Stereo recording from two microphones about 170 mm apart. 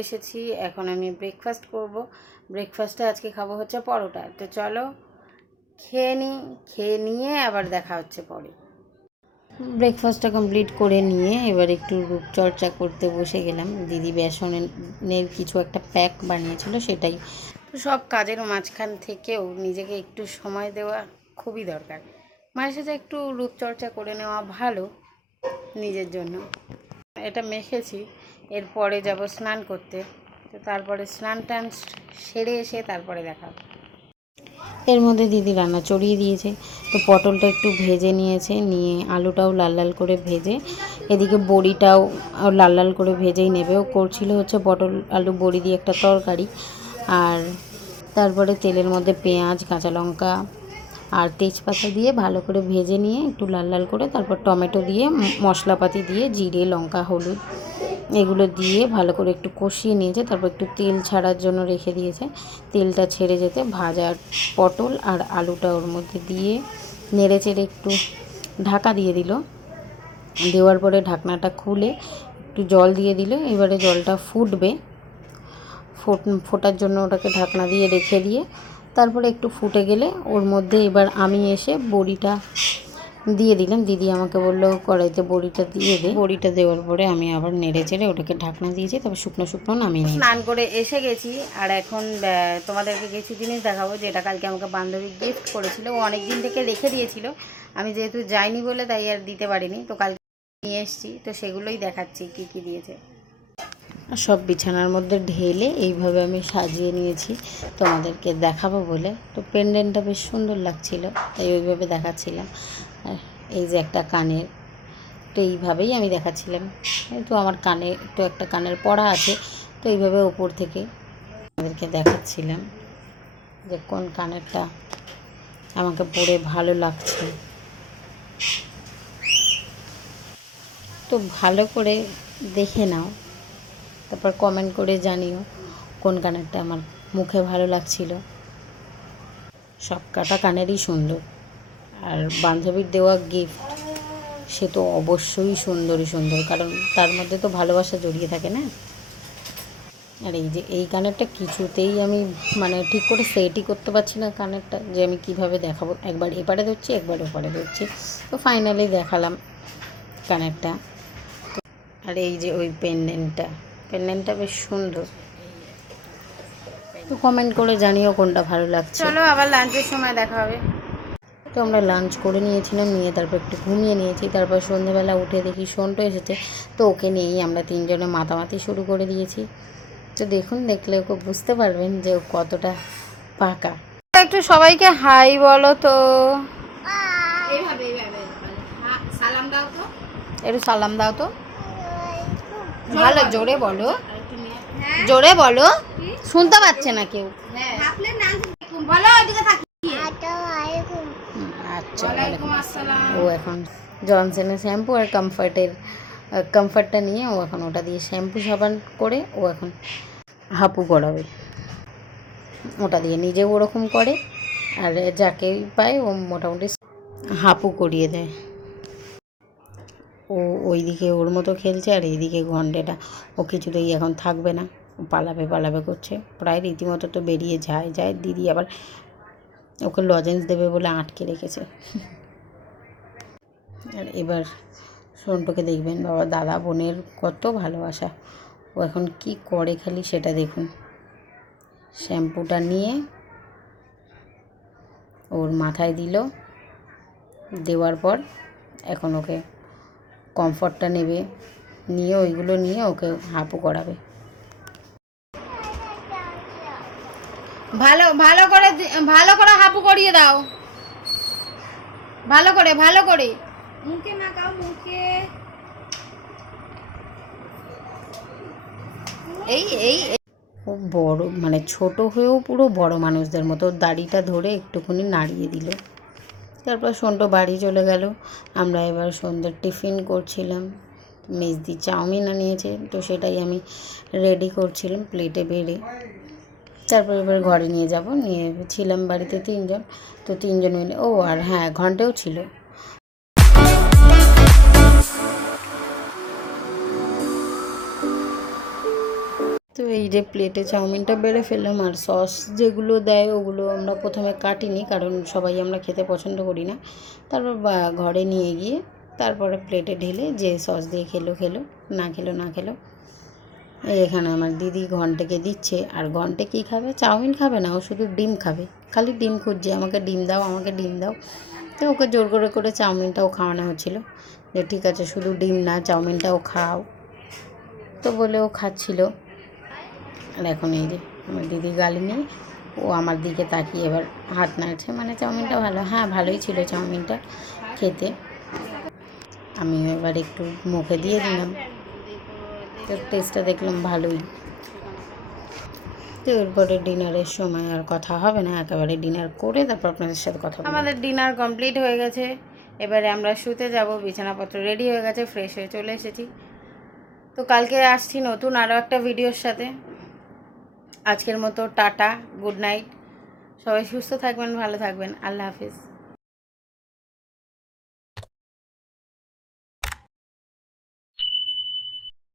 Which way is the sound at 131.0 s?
35° left (ahead or behind).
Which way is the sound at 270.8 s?
35° left (ahead or behind).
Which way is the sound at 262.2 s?
60° right (ahead or behind).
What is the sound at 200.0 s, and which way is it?
Child singing, centre (ahead or behind).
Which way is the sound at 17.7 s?
5° right (ahead or behind).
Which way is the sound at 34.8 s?
40° left (ahead or behind).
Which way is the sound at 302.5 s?
40° left (ahead or behind).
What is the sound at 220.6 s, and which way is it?
A woman's voice, 45° left (ahead or behind).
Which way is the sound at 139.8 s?
40° left (ahead or behind).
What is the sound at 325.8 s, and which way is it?
A woman's voice, 35° left (ahead or behind).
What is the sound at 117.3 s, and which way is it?
Speech, 30° left (ahead or behind).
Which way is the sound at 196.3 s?
20° right (ahead or behind).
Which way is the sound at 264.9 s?
75° left (ahead or behind).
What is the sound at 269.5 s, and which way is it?
A woman's voice, 45° right (ahead or behind).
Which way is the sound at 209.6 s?
25° left (ahead or behind).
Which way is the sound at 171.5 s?
30° left (ahead or behind).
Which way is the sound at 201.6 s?
20° right (ahead or behind).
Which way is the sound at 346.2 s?
45° left (ahead or behind).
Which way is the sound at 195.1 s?
Centre (ahead or behind).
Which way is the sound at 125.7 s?
35° left (ahead or behind).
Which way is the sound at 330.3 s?
30° left (ahead or behind).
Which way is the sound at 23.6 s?
15° right (ahead or behind).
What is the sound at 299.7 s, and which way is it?
Speech, 50° left (ahead or behind).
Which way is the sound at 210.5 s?
35° left (ahead or behind).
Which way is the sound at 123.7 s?
20° left (ahead or behind).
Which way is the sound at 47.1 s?
30° left (ahead or behind).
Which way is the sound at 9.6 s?
45° left (ahead or behind).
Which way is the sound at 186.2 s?
10° right (ahead or behind).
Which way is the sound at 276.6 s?
40° left (ahead or behind).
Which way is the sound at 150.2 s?
35° left (ahead or behind).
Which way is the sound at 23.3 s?
Centre (ahead or behind).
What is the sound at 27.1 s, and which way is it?
A woman's voice, centre (ahead or behind).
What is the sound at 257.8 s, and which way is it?
A woman's voice, 55° right (ahead or behind).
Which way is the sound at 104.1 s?
45° left (ahead or behind).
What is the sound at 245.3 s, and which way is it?
Speech, 25° left (ahead or behind).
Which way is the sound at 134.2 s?
25° left (ahead or behind).